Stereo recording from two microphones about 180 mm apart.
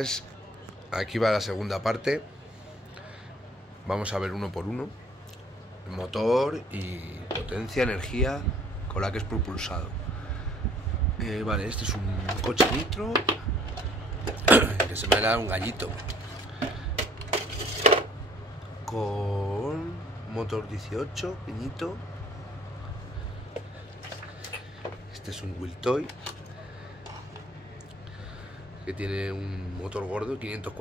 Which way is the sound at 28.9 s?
5° right (ahead or behind).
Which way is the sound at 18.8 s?
Centre (ahead or behind).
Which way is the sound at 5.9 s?
Centre (ahead or behind).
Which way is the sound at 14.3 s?
10° right (ahead or behind).